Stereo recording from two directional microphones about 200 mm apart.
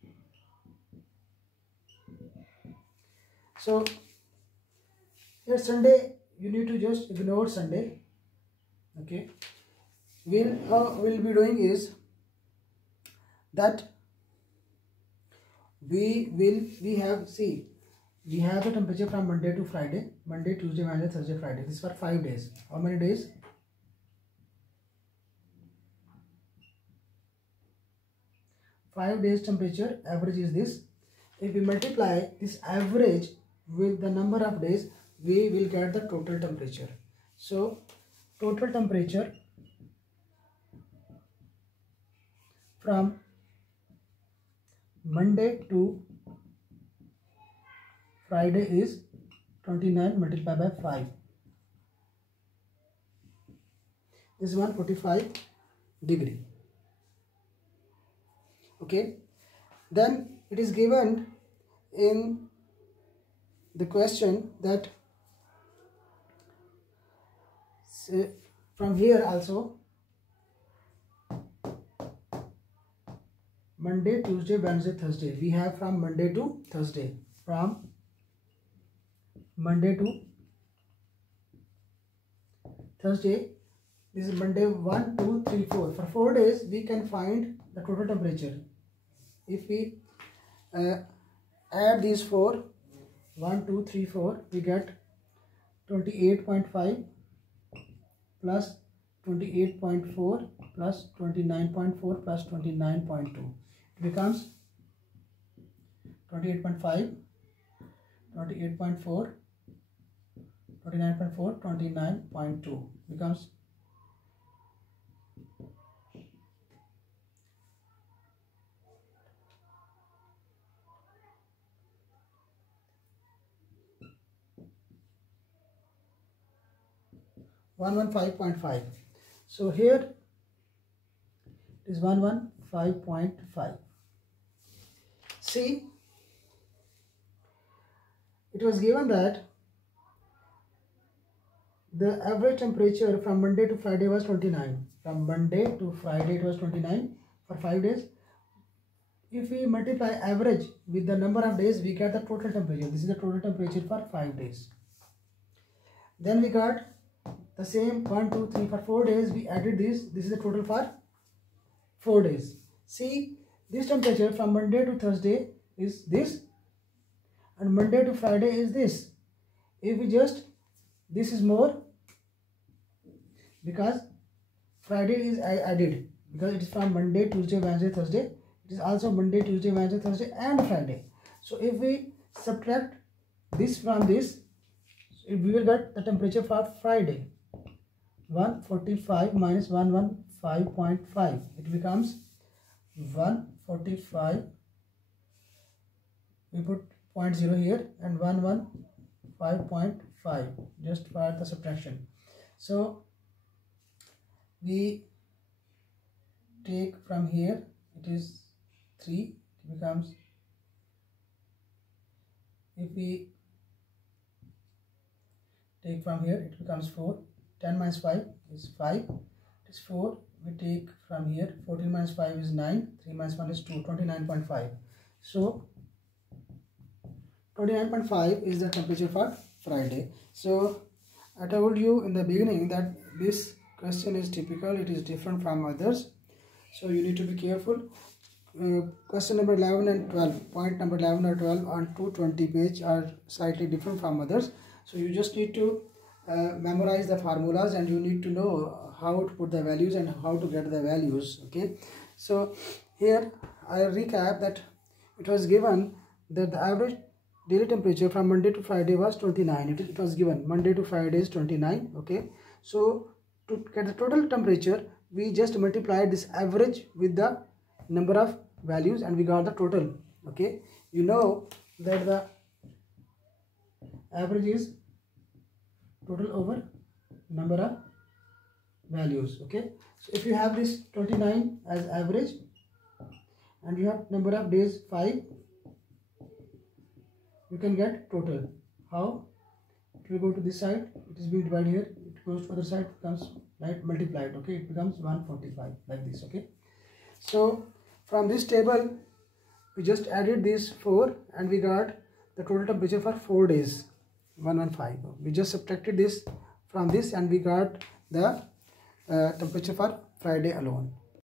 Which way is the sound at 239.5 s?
35° left (ahead or behind).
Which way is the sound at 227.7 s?
5° left (ahead or behind).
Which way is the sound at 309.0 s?
25° left (ahead or behind).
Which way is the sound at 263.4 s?
5° left (ahead or behind).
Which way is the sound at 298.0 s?
20° left (ahead or behind).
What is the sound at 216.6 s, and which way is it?
Speech, 20° left (ahead or behind).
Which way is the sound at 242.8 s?
25° left (ahead or behind).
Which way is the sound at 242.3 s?
10° left (ahead or behind).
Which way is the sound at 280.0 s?
10° left (ahead or behind).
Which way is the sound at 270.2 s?
10° left (ahead or behind).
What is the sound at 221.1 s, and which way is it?
Speech, 20° left (ahead or behind).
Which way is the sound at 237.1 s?
30° left (ahead or behind).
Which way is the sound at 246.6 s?
35° left (ahead or behind).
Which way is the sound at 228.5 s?
35° left (ahead or behind).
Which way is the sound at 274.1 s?
5° right (ahead or behind).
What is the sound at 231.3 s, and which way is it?
Speech, 10° left (ahead or behind).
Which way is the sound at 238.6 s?
35° left (ahead or behind).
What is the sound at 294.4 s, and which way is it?
Speech, 10° right (ahead or behind).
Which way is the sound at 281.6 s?
Centre (ahead or behind).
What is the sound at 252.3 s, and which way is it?
A man's voice, 15° left (ahead or behind).